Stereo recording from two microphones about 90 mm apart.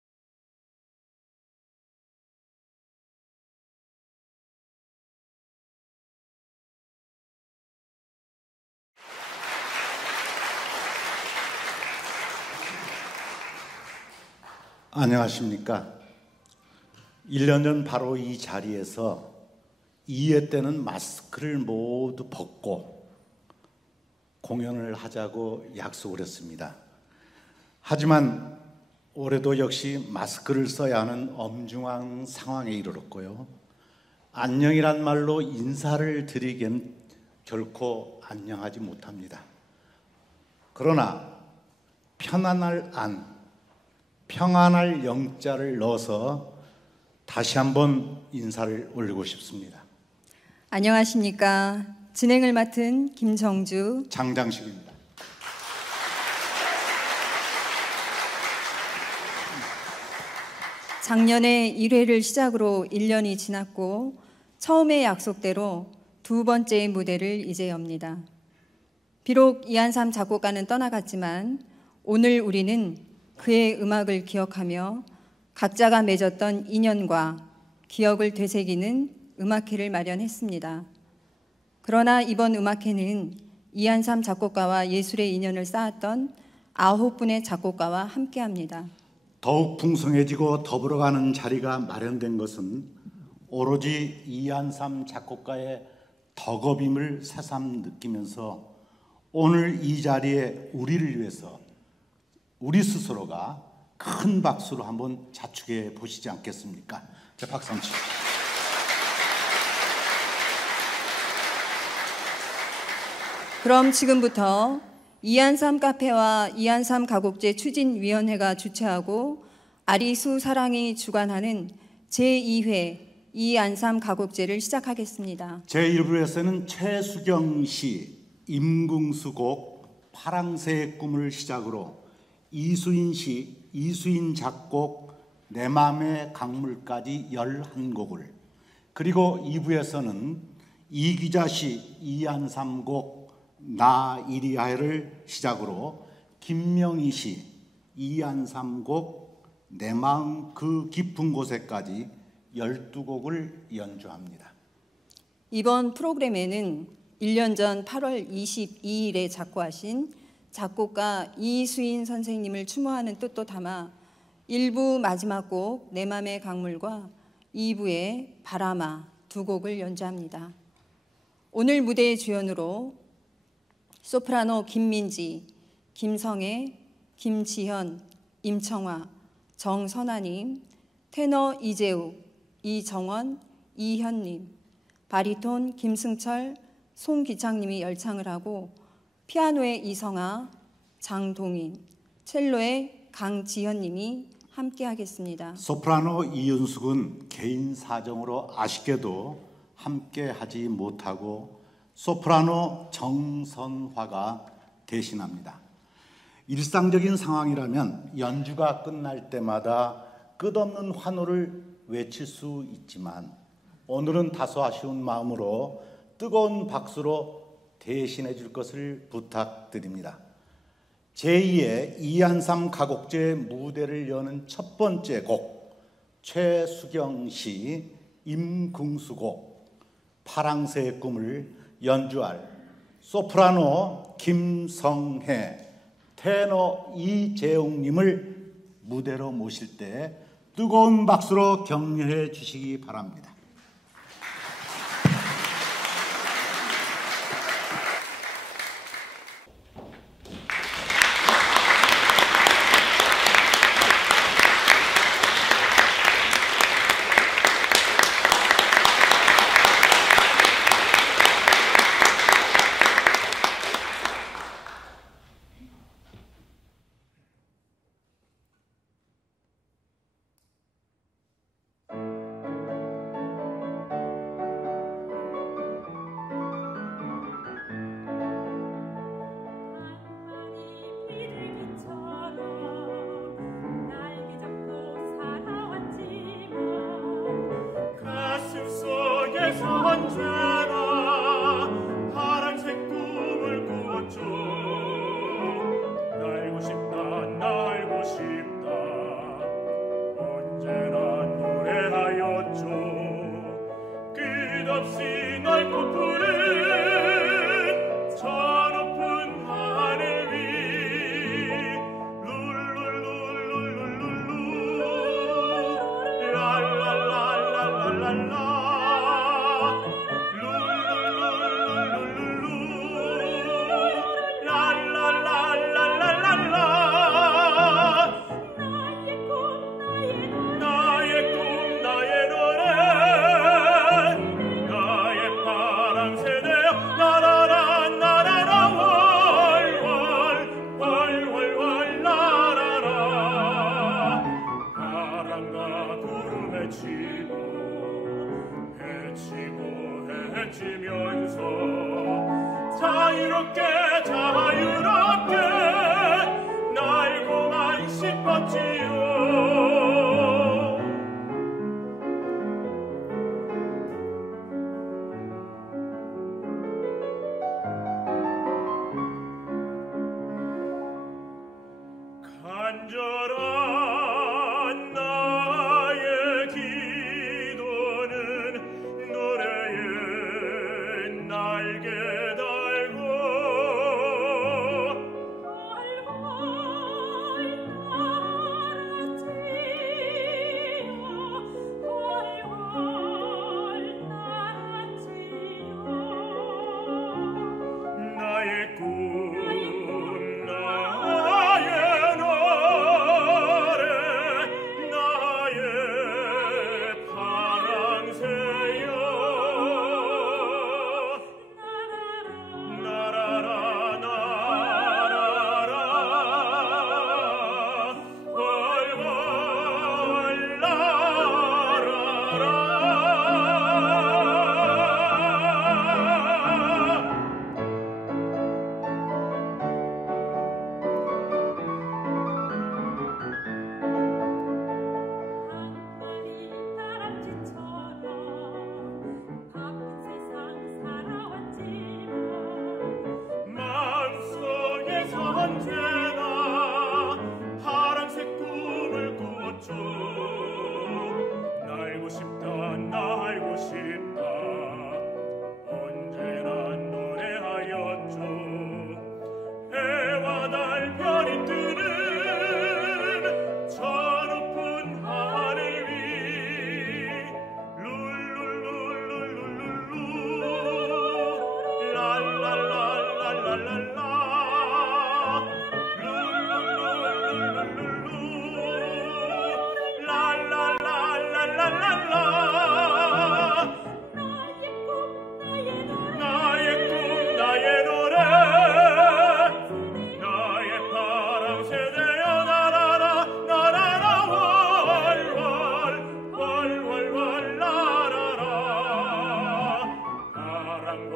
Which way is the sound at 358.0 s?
Centre (ahead or behind).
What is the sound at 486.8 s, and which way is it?
Opera, 30° right (ahead or behind).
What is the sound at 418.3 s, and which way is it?
Music, centre (ahead or behind).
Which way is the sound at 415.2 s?
Centre (ahead or behind).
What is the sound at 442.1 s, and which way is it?
Music, 20° right (ahead or behind).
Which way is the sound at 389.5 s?
25° right (ahead or behind).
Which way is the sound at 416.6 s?
25° right (ahead or behind).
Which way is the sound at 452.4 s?
Centre (ahead or behind).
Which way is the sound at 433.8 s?
25° right (ahead or behind).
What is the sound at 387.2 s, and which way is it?
Music, 25° right (ahead or behind).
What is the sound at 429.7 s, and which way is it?
Music, 25° right (ahead or behind).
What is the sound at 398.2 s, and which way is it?
Music, centre (ahead or behind).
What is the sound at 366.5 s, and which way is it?
Music, 25° right (ahead or behind).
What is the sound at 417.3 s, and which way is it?
Opera, centre (ahead or behind).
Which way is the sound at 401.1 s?
Centre (ahead or behind).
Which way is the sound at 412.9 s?
Centre (ahead or behind).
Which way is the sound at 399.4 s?
25° right (ahead or behind).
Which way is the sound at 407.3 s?
Centre (ahead or behind).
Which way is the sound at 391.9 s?
20° right (ahead or behind).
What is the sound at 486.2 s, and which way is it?
Opera, centre (ahead or behind).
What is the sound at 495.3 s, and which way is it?
Music, centre (ahead or behind).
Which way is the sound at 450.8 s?
5° right (ahead or behind).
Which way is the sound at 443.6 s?
Centre (ahead or behind).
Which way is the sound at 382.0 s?
Centre (ahead or behind).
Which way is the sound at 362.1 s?
15° right (ahead or behind).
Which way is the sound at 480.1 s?
Centre (ahead or behind).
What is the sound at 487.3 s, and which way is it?
Opera, centre (ahead or behind).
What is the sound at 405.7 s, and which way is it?
Music, centre (ahead or behind).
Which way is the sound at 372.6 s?
Centre (ahead or behind).